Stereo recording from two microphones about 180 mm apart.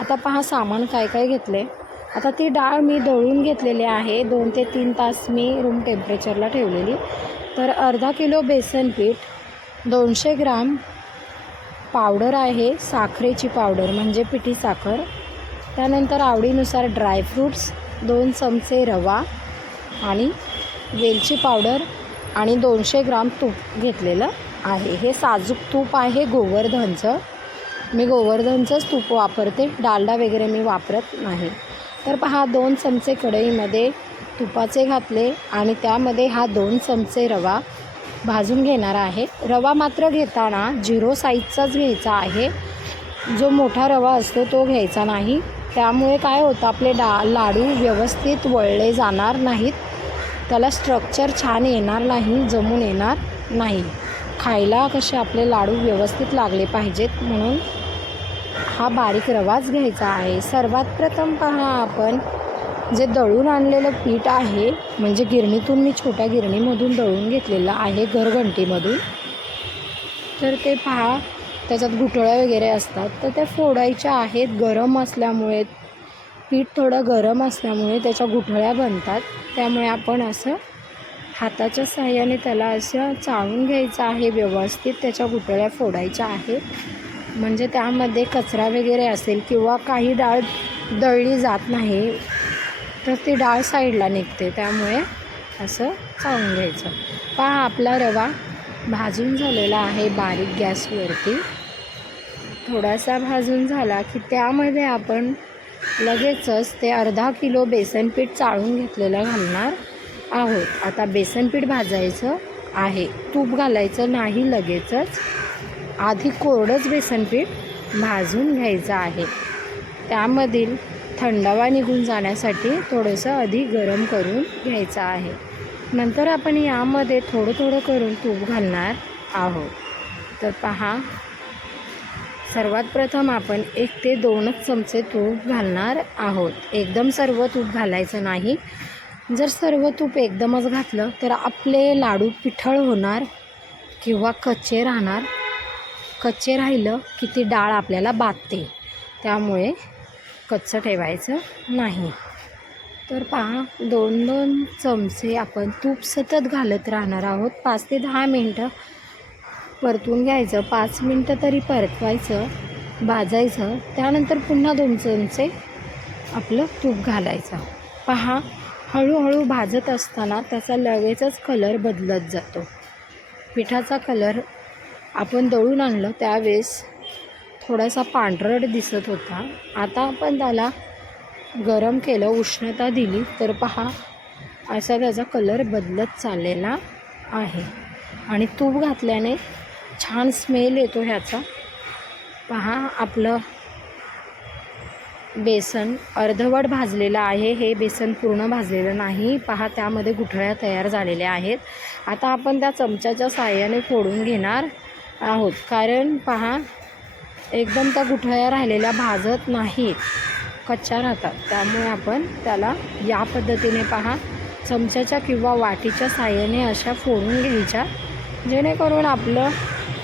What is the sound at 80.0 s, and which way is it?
Speech, 15° right (ahead or behind).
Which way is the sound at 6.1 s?
10° left (ahead or behind).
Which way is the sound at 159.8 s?
5° right (ahead or behind).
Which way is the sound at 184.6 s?
5° left (ahead or behind).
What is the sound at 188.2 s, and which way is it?
Speech, centre (ahead or behind).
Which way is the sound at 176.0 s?
5° right (ahead or behind).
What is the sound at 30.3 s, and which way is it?
Speech, 10° left (ahead or behind).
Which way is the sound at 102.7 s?
10° left (ahead or behind).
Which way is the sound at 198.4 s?
15° left (ahead or behind).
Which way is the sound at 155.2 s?
Centre (ahead or behind).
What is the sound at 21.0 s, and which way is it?
A woman's voice, centre (ahead or behind).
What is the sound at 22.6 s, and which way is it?
Speech, centre (ahead or behind).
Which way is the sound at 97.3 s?
5° right (ahead or behind).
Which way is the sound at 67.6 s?
25° right (ahead or behind).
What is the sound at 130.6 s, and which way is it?
Speech, 5° left (ahead or behind).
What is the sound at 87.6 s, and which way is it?
A woman's voice, 10° left (ahead or behind).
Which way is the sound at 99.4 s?
Centre (ahead or behind).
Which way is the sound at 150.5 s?
15° left (ahead or behind).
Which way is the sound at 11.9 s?
5° left (ahead or behind).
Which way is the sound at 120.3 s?
Centre (ahead or behind).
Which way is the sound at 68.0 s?
5° right (ahead or behind).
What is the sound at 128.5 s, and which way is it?
Speech, 5° left (ahead or behind).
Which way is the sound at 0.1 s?
5° left (ahead or behind).